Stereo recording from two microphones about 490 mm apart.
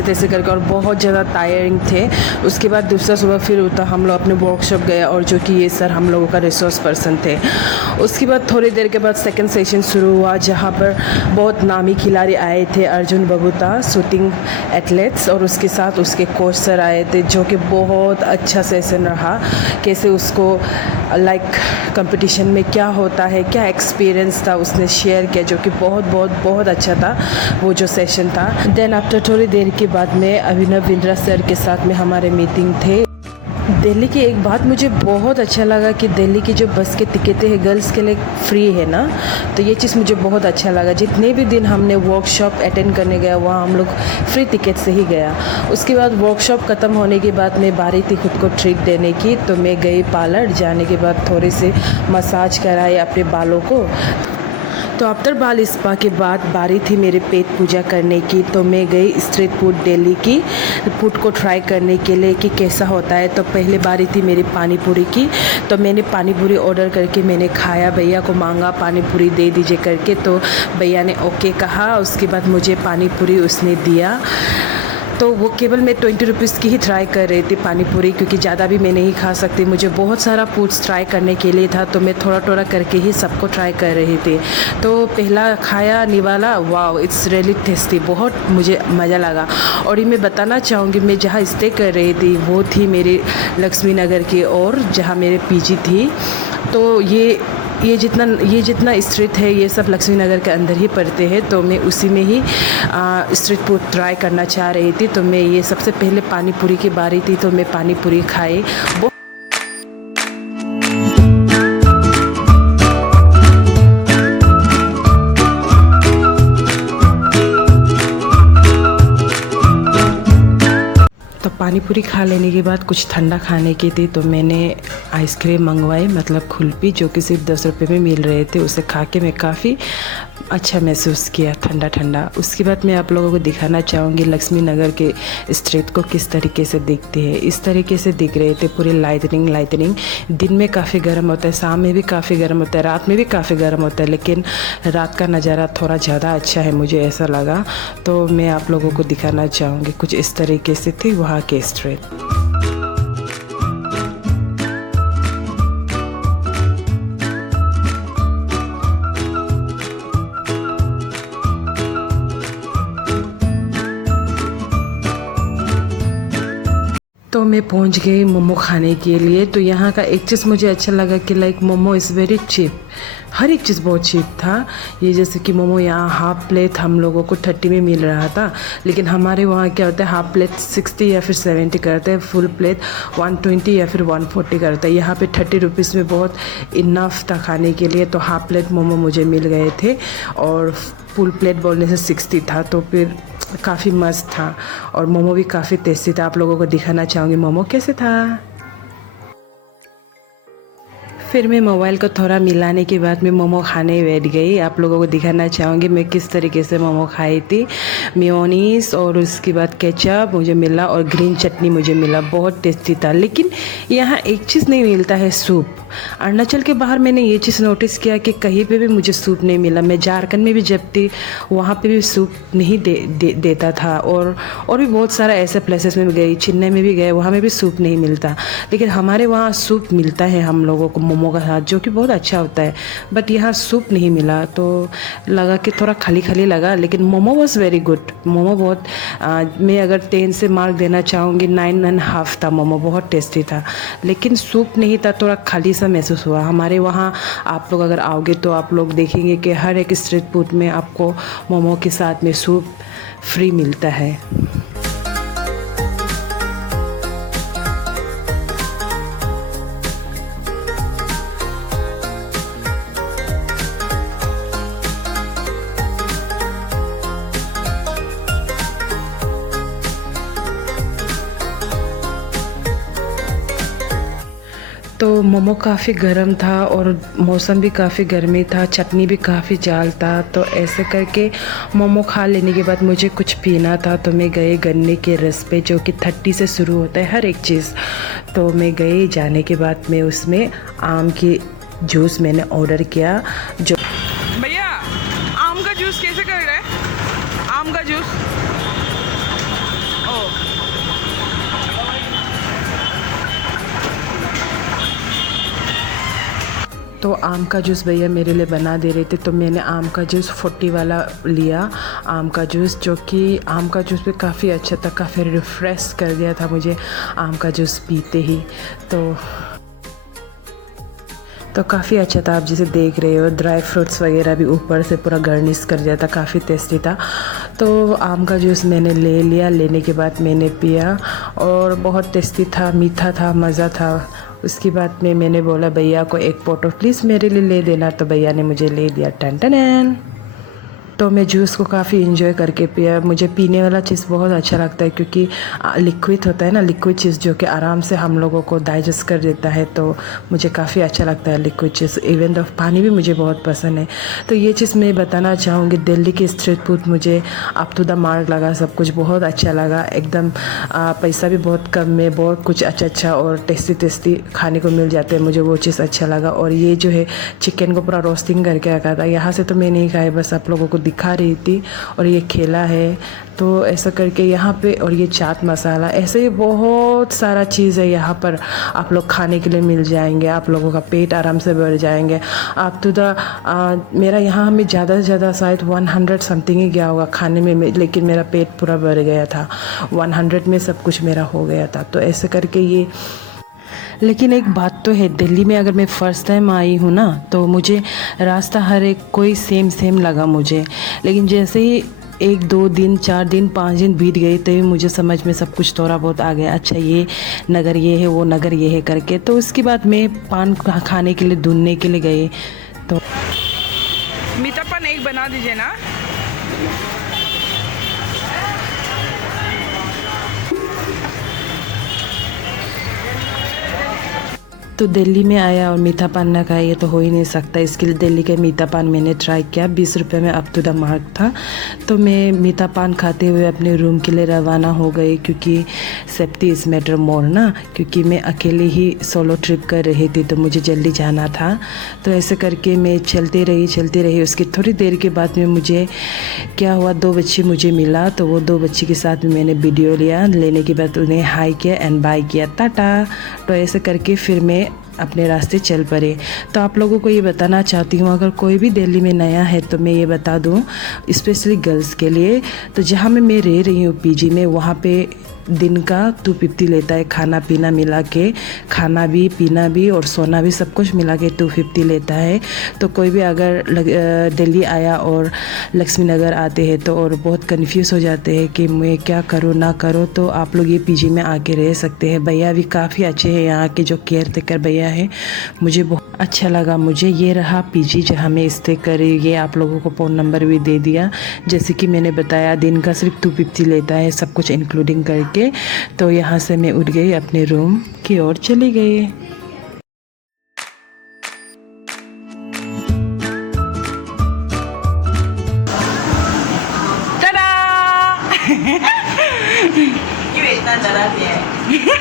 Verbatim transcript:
ऐसे करके, और बहुत ज़्यादा टायरिंग थे। उसके बाद दूसरा सुबह फिर उठा, हम लोग अपने वर्कशॉप गए, और जो कि ये सर हम लोगों का रिसोर्स पर्सन थे। उसके बाद थोड़ी देर के बाद सेकंड सेशन शुरू हुआ, जहाँ पर बहुत नामी खिलाड़ी आए थे। अर्जुन बबूता शूटिंग एथलेट्स, और उसके साथ उसके कोच सर आए थे, जो कि बहुत अच्छा सेशन रहा। कैसे उसको लाइक कंपटीशन में क्या होता है, क्या एक्सपीरियंस था, उसने शेयर किया, जो कि बहुत बहुत बहुत अच्छा था वो जो सेशन था। देन आफ्टर थोड़ी देर के बाद में अभिनव बिंद्रा सर के साथ में हमारे मीटिंग थे। दिल्ली की एक बात मुझे बहुत अच्छा लगा कि दिल्ली की जो बस के टिकटें हैं गर्ल्स के लिए फ्री है ना, तो ये चीज़ मुझे बहुत अच्छा लगा। जितने भी दिन हमने वर्कशॉप अटेंड करने गया, वहाँ हम लोग फ्री टिकट से ही गया। उसके बाद वर्कशॉप ख़त्म होने के बाद मैं बारी थी खुद को ट्रीट देने की, तो मैं गई पार्लर। जाने के बाद थोड़ी सी मसाज कराई अपने बालों को। तो आफ्टर बाल स्पा के बाद बारी थी मेरे पेट पूजा करने की, तो मैं गई स्ट्रीट फूड दिल्ली की फूड को ट्राई करने के लिए कि कैसा होता है। तो पहले बारी थी मेरी पानी पूरी की, तो मैंने पानी पूरी ऑर्डर करके मैंने खाया। भैया को मांगा पानी पूरी दे दीजिए करके, तो भैया ने ओके कहा। उसके बाद मुझे पानी पूरी उसने दिया। तो वो केवल मैं ट्वेंटी रुपीज़ की ही ट्राई कर रही थी पानी पूरी, क्योंकि ज़्यादा भी मैं नहीं खा सकती। मुझे बहुत सारा फूड्स ट्राई करने के लिए था, तो मैं थोड़ा थोड़ा करके ही सबको ट्राई कर रही थी। तो पहला खाया निवाला, वाओ इट्स रियली टेस्टी, बहुत मुझे मज़ा लगा। और ये मैं बताना चाहूँगी, मैं जहाँ स्टे कर रही थी वो थी मेरी लक्ष्मी नगर की ओर, जहाँ मेरे पीजी थी। तो ये ये जितना ये जितना स्ट्रीट है ये सब लक्ष्मी नगर के अंदर ही पड़ते हैं। तो मैं उसी में ही स्ट्रीट फूड ट्राई करना चाह रही थी। तो मैं ये सबसे पहले पानी पूरी की बारी थी, तो मैं पानी पूरी खाई। तो पानी पूरी खा लेने के बाद कुछ ठंडा खाने की थी, तो मैंने आइसक्रीम मंगवाई, मतलब खुलपी, जो कि सिर्फ दस रुपये में मिल रहे थे। उसे खा के मैं काफ़ी अच्छा महसूस किया, ठंडा ठंडा। उसके बाद मैं आप लोगों को दिखाना चाहूँगी लक्ष्मी नगर के स्ट्रीट को किस तरीके से दिखते हैं। इस तरीके से दिख रहे थे, पूरी लाइटनिंग लाइटनिंग। दिन में काफ़ी गर्म होता है, शाम में भी काफ़ी गर्म होता है, रात में भी काफ़ी गर्म होता है, लेकिन रात का नज़ारा थोड़ा ज़्यादा अच्छा है, मुझे ऐसा लगा। तो मैं आप लोगों को दिखाना चाहूँगी कुछ इस तरीके से थी वहाँ के स्ट्रीट। तो मैं पहुंच गई मोमो खाने के लिए। तो यहाँ का एक चीज़ मुझे अच्छा लगा कि like momo is very cheap, हर एक चीज़ बहुत चीप था। ये जैसे कि मोमो यहाँ हाफ प्लेट हम लोगों को थर्टी में मिल रहा था, लेकिन हमारे वहाँ क्या होता है हाफ प्लेट सिक्सटी या फिर सेवेंटी करते हैं, फुल प्लेट वन ट्वेंटी या फिर वन फोर्टी करता है। यहाँ पे थर्टी रुपीज़ में बहुत इनफ था खाने के लिए। तो हाफ प्लेट मोमो मुझे मिल गए थे, और फुल प्लेट बोलने से सिक्सटी था, तो फिर काफ़ी मस्त था। और मोमो भी काफ़ी टेस्टी था। आप लोगों को दिखाना चाहूँगी मोमो कैसे था। फिर मैं मोबाइल को थोड़ा मिलाने के बाद मैं मोमो खाने बैठ गई। आप लोगों को दिखाना चाहूँगी मैं किस तरीके से मोमो खाई थी। मेयोनीज और उसके बाद केचप मुझे मिला, और ग्रीन चटनी मुझे मिला, बहुत टेस्टी था। लेकिन यहाँ एक चीज़ नहीं मिलता है, सूप। अरुणाचल के बाहर मैंने ये चीज़ नोटिस किया कि कहीं पे भी मुझे सूप नहीं मिला। मैं झारखंड में भी जब थी वहाँ पे भी सूप नहीं दे, दे देता था, और और भी बहुत सारा ऐसे प्लेसेस में गई, चेन्नई में भी गए, वहाँ में भी सूप नहीं मिलता। लेकिन हमारे वहाँ सूप मिलता है हम लोगों को मोमो का साथ, जो कि बहुत अच्छा होता है। बट यहाँ सूप नहीं मिला, तो लगा कि थोड़ा खाली खाली लगा। लेकिन momo was very good. Momo बहुत आ, मैं अगर टेन से मार्क देना चाहूँगी नाइन एंड हाफ था। मोमो बहुत टेस्टी था, लेकिन सूप नहीं था, थोड़ा खाली सा महसूस हुआ। हमारे वहाँ आप लोग अगर आओगे तो आप लोग देखेंगे कि हर एक स्ट्रीट फूड में आपको मोमो के साथ में सूप फ्री मिलता है। तो मोमो काफ़ी गर्म था और मौसम भी काफ़ी गर्मी था, चटनी भी काफ़ी जाल था। तो ऐसे करके मोमो खा लेने के बाद मुझे कुछ पीना था, तो मैं गई गन्ने के रस पे, जो कि थर्टी से शुरू होता है हर एक चीज़। तो मैं गई, जाने के बाद मैं उसमें आम की जूस मैंने ऑर्डर किया। जो भैया आम का जूस कैसे कर रहे हैं? आम का जूस ओ तो आम का जूस भैया मेरे लिए बना दे रहे थे, तो मैंने आम का जूस फोर्टी वाला लिया। आम का जूस, जो कि आम का जूस भी काफ़ी अच्छा था, काफ़ी रिफ़्रेश कर दिया था मुझे आम का जूस पीते ही। तो तो काफ़ी अच्छा था। आप जैसे देख रहे हो ड्राई फ्रूट्स वगैरह भी ऊपर से पूरा गार्निश कर दिया था, काफ़ी टेस्टी था। तो आम का जूस मैंने ले लिया, लेने के बाद मैंने पिया और बहुत टेस्टी था, मीठा था, मज़ा था। उसके बाद में मैंने बोला भैया को एक फोटो प्लीज़ मेरे लिए ले देना, तो भैया ने मुझे ले दिया। Ton ton. तो मैं जूस को काफ़ी इन्जॉय करके पिया। मुझे पीने वाला चीज़ बहुत अच्छा लगता है, क्योंकि लिक्विड होता है ना, लिक्विड चीज़ जो कि आराम से हम लोगों को डाइजेस्ट कर देता है। तो मुझे काफ़ी अच्छा लगता है लिक्विड चीज़। इवन तो पानी भी मुझे बहुत पसंद है। तो ये चीज़ मैं बताना चाहूँगी, दिल्ली की स्ट्रीट फूड मुझे अप टू द मार्क लगा, सब कुछ बहुत अच्छा लगा। एकदम पैसा भी बहुत कम में बहुत कुछ अच्छा अच्छा और टेस्टी टेस्टी खाने को मिल जाते हैं, मुझे वो चीज़ अच्छा लगा। और ये जो है चिकन को पूरा रोस्टिंग करके रखा था, यहाँ से तो मैं नहीं खाई, बस आप लोगों को दिखा रही थी। और ये खेला है, तो ऐसा करके यहाँ पे, और ये चाट मसाला, ऐसे ही बहुत सारा चीज़ है यहाँ पर आप लोग खाने के लिए मिल जाएंगे। आप लोगों का पेट आराम से भर जाएंगे। आप तो द मेरा यहाँ में ज़्यादा से ज़्यादा शायद वन हंड्रेड समथिंग ही गया होगा खाने में, लेकिन मेरा पेट पूरा भर गया था। वन हंड्रेड में सब कुछ मेरा हो गया था। तो ऐसे करके ये, लेकिन एक बात तो है, दिल्ली में अगर मैं फ़र्स्ट टाइम आई हूँ ना, तो मुझे रास्ता हर एक कोई सेम सेम लगा मुझे। लेकिन जैसे ही एक दो दिन, चार दिन, पाँच दिन बीत गई, तभी मुझे समझ में सब कुछ थोड़ा बहुत आ गया। अच्छा ये नगर ये है, वो नगर ये है करके। तो उसके बाद मैं पान खाने के लिए ढूंढने के लिए गई। तो मीठा पान एक बना दीजिए ना। तो दिल्ली में आया और मीठा पान ना खाया, ये तो हो ही नहीं सकता। इसके लिए दिल्ली का मीठा पान मैंने ट्राई किया। बीस रुपये में अप टू द मार्क था। तो मैं मीठा पान खाते हुए अपने रूम के लिए रवाना हो गई, क्योंकि सेफ्टी इज़ मैटर मोर ना, क्योंकि मैं अकेले ही सोलो ट्रिप कर रही थी, तो मुझे जल्दी जाना था। तो ऐसे करके मैं चलती रही चलती रही उसकी थोड़ी देर के बाद में मुझे क्या हुआ, दो बच्चे मुझे मिला। तो वो दो बच्चे के साथ में मैंने वीडियो लिया। लेने के बाद उन्हें हाई किया एंड बाय किया, टाटा। तो ऐसे करके फिर मैं अपने रास्ते चल पड़े। तो आप लोगों को ये बताना चाहती हूँ, अगर कोई भी दिल्ली में नया है तो मैं ये बता दूँ, स्पेशली गर्ल्स के लिए। तो जहाँ में मैं रह रही हूँ पीजी में, वहाँ पे दिन का टू फिफ्टी लेता है, खाना पीना मिला के, खाना भी पीना भी और सोना भी सब कुछ मिला के टू फिफ्टी लेता है। तो कोई भी अगर दिल्ली आया और लक्ष्मी नगर आते हैं तो और बहुत कंफ्यूज हो जाते हैं कि मैं क्या करूँ ना करूँ, तो आप लोग ये पीजी में आके रह सकते हैं। भैया भी काफ़ी अच्छे हैं, यहाँ के जो केयर टेकर भैया है, मुझे बहुत अच्छा लगा। मुझे ये रहा पीजी जहाँ मैं स्टे करी। ये आप लोगों को फ़ोन नंबर भी दे दिया। जैसे कि मैंने बताया, दिन का सिर्फ टू फिफ्टी लेता है, सब कुछ इंक्लूडिंग करके। तो यहाँ से मैं उठ गई, अपने रूम की ओर चली गई।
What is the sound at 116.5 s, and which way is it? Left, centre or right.
Music, centre.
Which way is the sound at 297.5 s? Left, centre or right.
Right.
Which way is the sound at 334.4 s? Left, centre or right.
Right.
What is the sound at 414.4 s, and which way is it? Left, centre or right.
Speech, right.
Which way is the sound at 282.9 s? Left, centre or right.
Right.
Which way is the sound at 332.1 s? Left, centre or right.
Right.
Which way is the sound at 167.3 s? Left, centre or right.
Right.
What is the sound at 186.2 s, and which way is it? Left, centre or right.
Speech, right.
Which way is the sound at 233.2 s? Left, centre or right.
Right.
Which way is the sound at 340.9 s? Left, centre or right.
Right.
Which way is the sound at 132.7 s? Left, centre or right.
Right.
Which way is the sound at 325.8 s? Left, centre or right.
Right.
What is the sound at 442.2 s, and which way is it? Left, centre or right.
A woman's voice, right.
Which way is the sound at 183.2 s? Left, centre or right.
Right.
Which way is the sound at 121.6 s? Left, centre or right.
Right.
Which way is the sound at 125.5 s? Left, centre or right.
Right.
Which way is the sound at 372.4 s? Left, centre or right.
Right.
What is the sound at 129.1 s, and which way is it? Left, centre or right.
Speech, right.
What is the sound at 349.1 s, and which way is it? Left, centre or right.
Speech, right.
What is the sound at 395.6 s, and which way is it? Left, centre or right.
Speech, right.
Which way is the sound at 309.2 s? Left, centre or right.
Right.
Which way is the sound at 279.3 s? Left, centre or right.
Right.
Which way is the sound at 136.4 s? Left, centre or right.
Right.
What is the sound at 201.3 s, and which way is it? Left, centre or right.
Speech, right.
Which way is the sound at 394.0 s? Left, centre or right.
Right.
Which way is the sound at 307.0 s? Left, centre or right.
Right.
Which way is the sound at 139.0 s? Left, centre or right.
Right.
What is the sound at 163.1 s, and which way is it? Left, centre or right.
Music, centre.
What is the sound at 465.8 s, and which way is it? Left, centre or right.
Speech, right.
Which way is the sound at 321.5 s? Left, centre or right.
Right.